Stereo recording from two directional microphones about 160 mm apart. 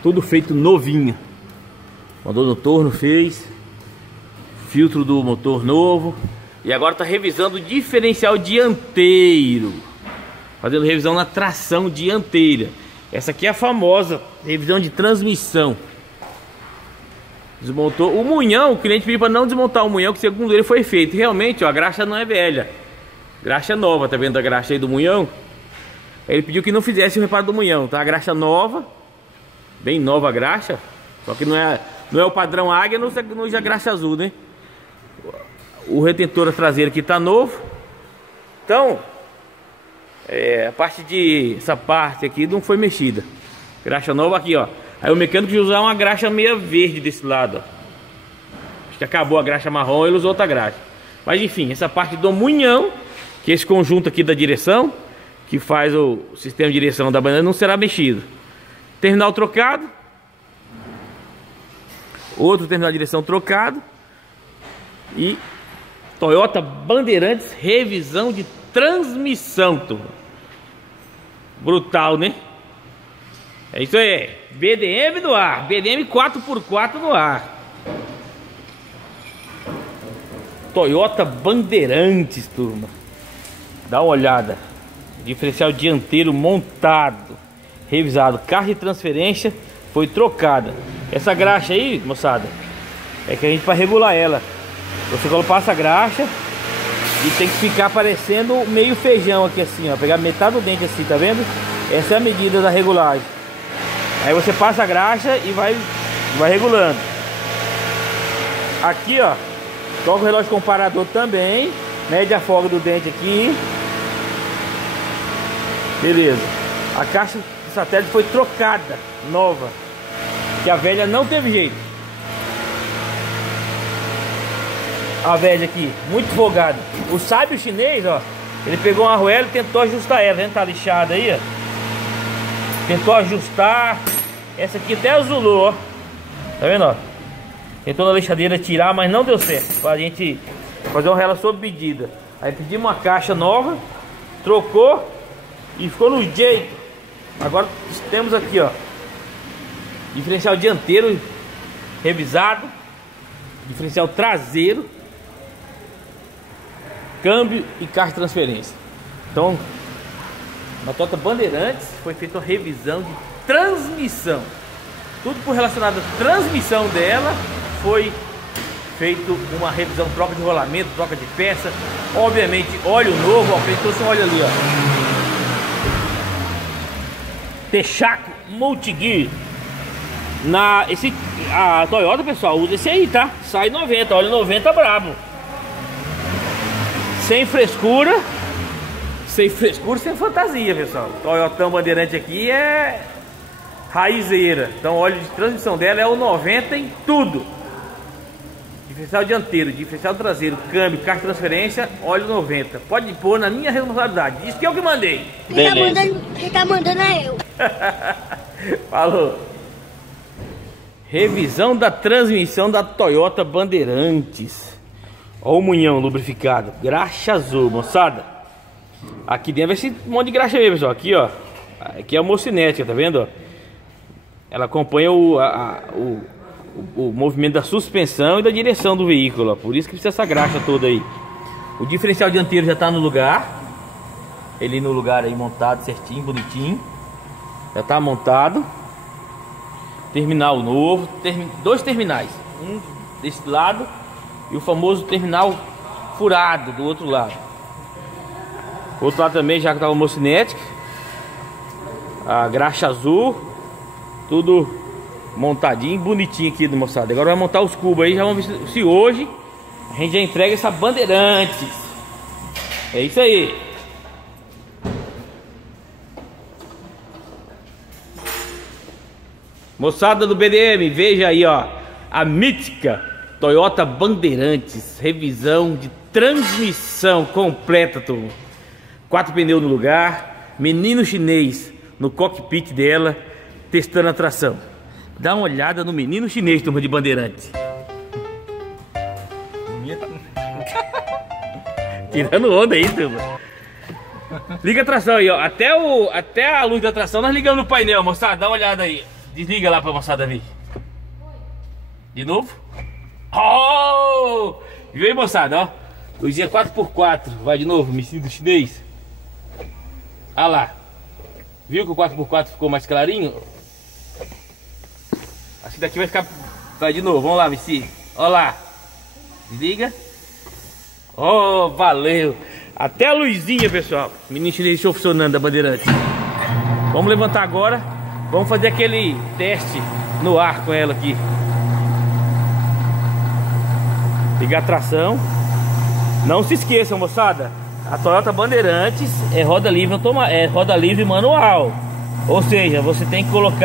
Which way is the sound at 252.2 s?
5° right (ahead or behind).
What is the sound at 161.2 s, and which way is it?
Speech, 20° right (ahead or behind).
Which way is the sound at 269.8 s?
Centre (ahead or behind).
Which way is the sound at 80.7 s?
10° right (ahead or behind).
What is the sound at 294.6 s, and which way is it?
A man's voice, 10° right (ahead or behind).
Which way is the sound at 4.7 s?
5° right (ahead or behind).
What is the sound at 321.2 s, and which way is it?
Speech, 10° left (ahead or behind).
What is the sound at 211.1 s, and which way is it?
A man's voice, 10° right (ahead or behind).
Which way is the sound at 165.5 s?
10° right (ahead or behind).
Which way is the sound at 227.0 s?
10° right (ahead or behind).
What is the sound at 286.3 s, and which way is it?
A man's voice, centre (ahead or behind).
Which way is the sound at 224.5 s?
10° right (ahead or behind).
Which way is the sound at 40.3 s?
15° right (ahead or behind).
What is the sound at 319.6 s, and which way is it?
Speech, 10° left (ahead or behind).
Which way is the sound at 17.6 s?
10° right (ahead or behind).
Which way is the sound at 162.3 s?
10° right (ahead or behind).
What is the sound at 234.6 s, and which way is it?
Speech, 10° right (ahead or behind).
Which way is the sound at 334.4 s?
15° right (ahead or behind).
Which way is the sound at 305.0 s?
15° right (ahead or behind).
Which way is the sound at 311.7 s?
45° right (ahead or behind).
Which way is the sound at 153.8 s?
15° right (ahead or behind).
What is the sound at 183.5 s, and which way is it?
Speech, 5° right (ahead or behind).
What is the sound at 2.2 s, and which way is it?
Speech, 20° right (ahead or behind).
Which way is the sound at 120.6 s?
20° right (ahead or behind).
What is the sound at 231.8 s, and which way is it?
Speech, 20° right (ahead or behind).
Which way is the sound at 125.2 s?
15° right (ahead or behind).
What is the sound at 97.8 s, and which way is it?
Speech, 15° right (ahead or behind).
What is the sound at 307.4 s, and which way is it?
A man's voice, 45° right (ahead or behind).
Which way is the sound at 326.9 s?
25° right (ahead or behind).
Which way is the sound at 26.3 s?
15° right (ahead or behind).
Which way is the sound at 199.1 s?
15° right (ahead or behind).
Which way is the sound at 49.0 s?
5° left (ahead or behind).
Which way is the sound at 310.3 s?
50° right (ahead or behind).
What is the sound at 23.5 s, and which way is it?
A man's voice, centre (ahead or behind).